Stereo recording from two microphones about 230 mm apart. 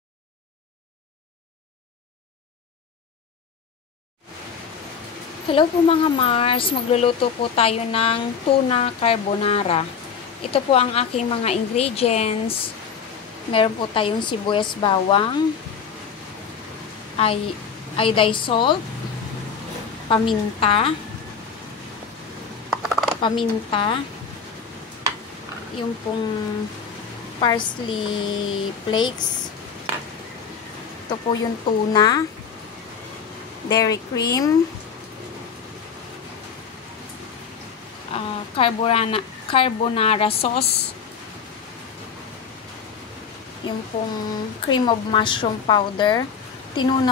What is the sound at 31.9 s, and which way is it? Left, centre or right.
Speech, centre.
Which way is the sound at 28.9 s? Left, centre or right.
Centre.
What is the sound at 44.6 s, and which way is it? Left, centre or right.
Speech, centre.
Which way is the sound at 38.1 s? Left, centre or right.
Left.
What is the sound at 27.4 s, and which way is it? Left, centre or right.
Speech, centre.